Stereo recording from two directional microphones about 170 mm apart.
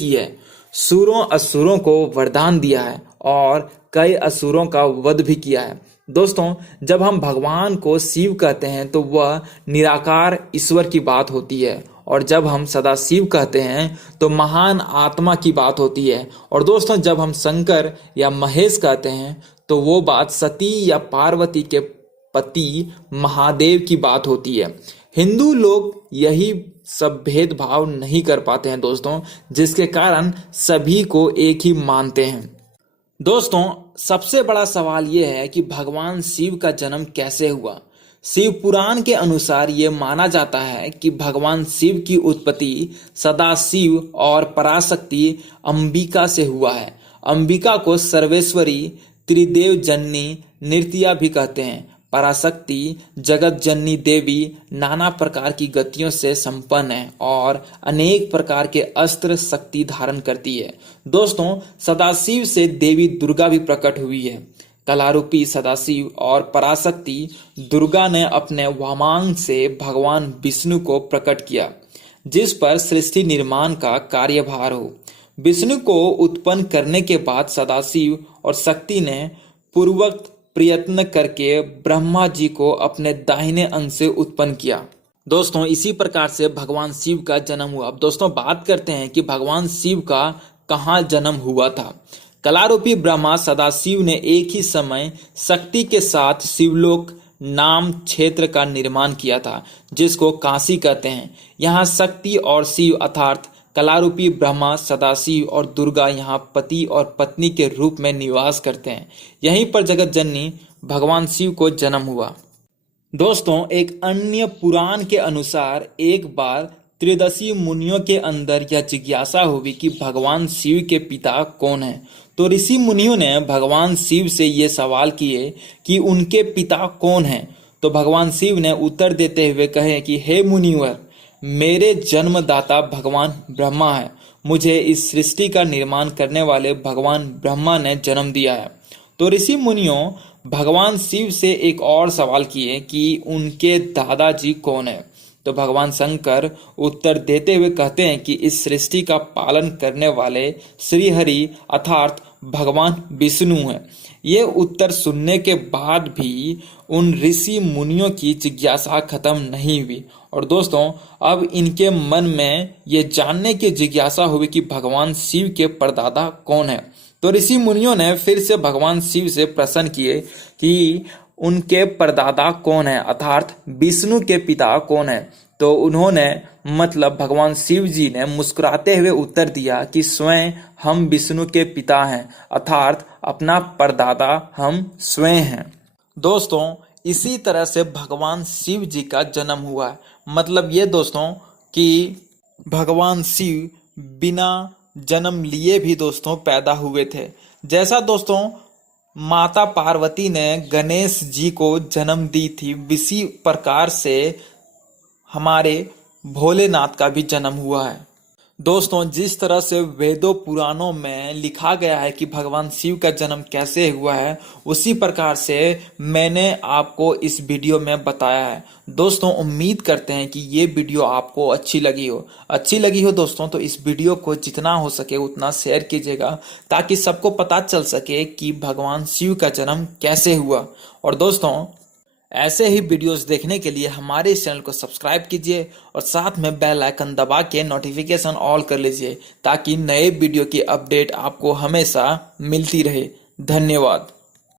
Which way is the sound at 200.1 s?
35° right (ahead or behind).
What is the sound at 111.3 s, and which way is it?
Speech, 30° right (ahead or behind).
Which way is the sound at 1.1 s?
5° right (ahead or behind).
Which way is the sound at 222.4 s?
30° right (ahead or behind).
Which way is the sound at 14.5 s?
30° right (ahead or behind).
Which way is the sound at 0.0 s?
30° right (ahead or behind).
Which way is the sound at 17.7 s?
30° right (ahead or behind).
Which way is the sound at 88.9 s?
30° right (ahead or behind).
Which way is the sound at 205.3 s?
30° right (ahead or behind).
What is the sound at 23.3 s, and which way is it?
Speech, 30° right (ahead or behind).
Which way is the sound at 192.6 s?
45° right (ahead or behind).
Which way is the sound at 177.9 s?
10° right (ahead or behind).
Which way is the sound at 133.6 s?
35° right (ahead or behind).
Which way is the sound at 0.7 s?
15° right (ahead or behind).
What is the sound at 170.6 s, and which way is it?
Speech, 10° right (ahead or behind).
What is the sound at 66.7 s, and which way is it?
Speech, 30° right (ahead or behind).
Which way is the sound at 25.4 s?
20° right (ahead or behind).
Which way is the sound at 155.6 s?
35° right (ahead or behind).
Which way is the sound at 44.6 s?
30° right (ahead or behind).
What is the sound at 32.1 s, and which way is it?
Speech, 40° right (ahead or behind).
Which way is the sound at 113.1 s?
40° right (ahead or behind).